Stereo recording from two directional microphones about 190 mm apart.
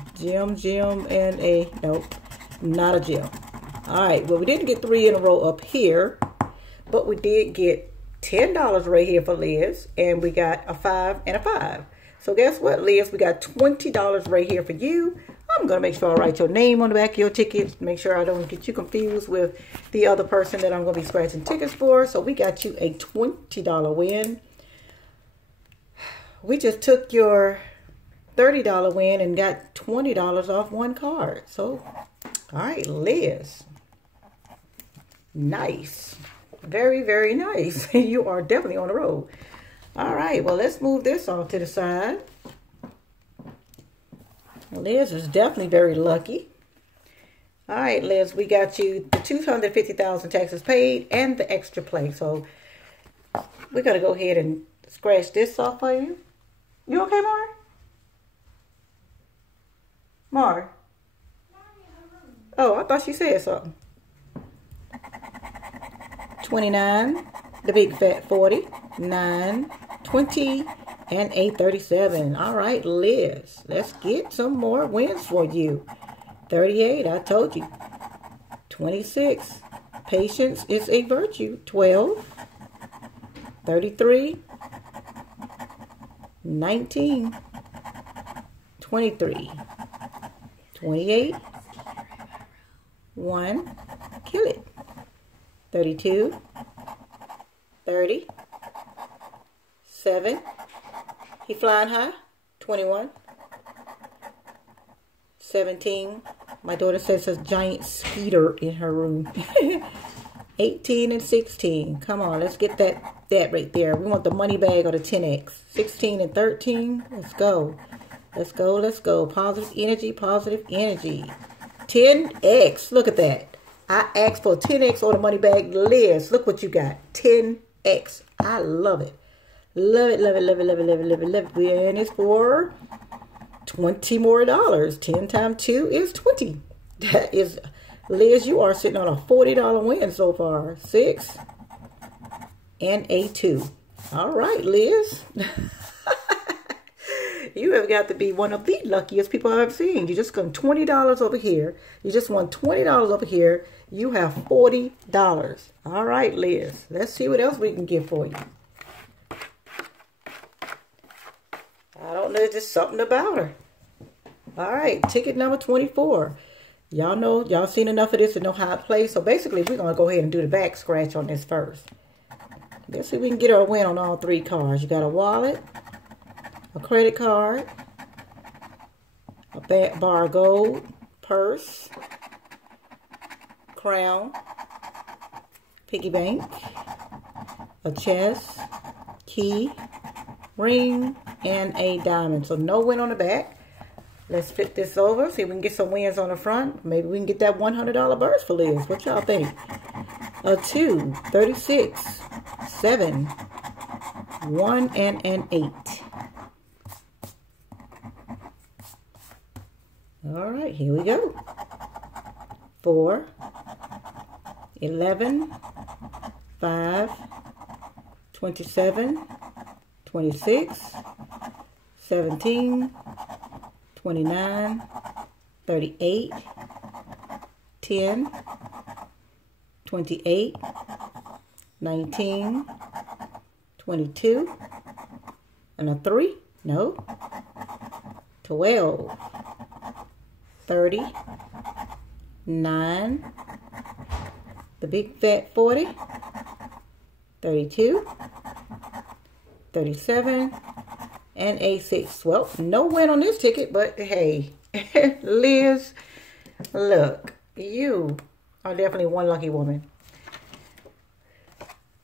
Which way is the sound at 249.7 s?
30° right (ahead or behind).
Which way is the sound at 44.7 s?
30° right (ahead or behind).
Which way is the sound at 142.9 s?
30° right (ahead or behind).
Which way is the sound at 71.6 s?
30° right (ahead or behind).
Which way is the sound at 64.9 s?
5° right (ahead or behind).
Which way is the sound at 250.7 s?
15° right (ahead or behind).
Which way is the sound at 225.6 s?
35° right (ahead or behind).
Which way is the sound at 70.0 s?
30° right (ahead or behind).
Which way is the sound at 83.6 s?
30° right (ahead or behind).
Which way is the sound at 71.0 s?
30° right (ahead or behind).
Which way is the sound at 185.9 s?
35° right (ahead or behind).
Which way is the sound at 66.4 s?
30° right (ahead or behind).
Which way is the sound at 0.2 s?
30° right (ahead or behind).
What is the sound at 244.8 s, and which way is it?
Speech, 30° right (ahead or behind).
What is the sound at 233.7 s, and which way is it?
Speech, 35° right (ahead or behind).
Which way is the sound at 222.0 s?
35° right (ahead or behind).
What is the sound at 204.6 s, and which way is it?
Speech, 30° right (ahead or behind).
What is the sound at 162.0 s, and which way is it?
Speech, 20° right (ahead or behind).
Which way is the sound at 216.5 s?
35° right (ahead or behind).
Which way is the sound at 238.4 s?
30° right (ahead or behind).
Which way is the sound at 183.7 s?
35° right (ahead or behind).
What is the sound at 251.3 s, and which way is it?
Speech, 30° right (ahead or behind).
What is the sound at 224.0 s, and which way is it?
Speech, 35° right (ahead or behind).